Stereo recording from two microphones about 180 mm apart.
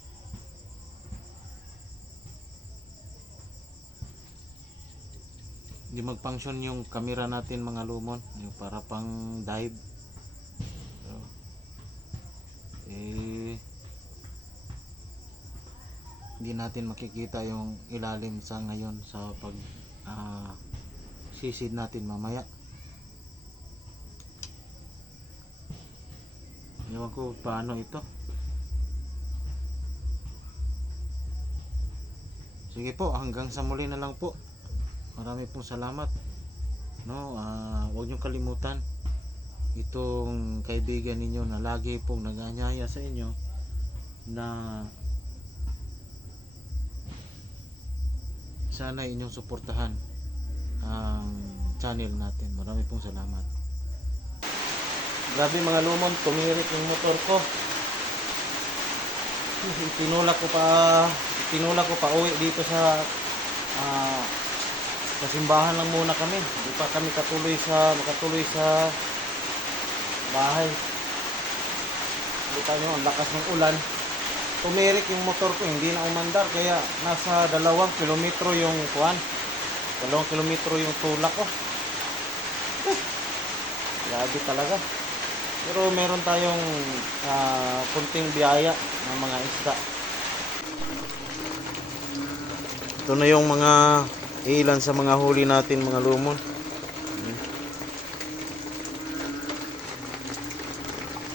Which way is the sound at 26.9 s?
10° right (ahead or behind).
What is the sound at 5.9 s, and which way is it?
Speech, 15° right (ahead or behind).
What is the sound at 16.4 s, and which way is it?
Speech, 15° right (ahead or behind).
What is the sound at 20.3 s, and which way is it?
Cricket, 10° right (ahead or behind).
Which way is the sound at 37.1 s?
15° right (ahead or behind).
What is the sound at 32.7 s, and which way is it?
Speech, 15° right (ahead or behind).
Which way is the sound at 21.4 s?
10° right (ahead or behind).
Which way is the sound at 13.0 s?
10° right (ahead or behind).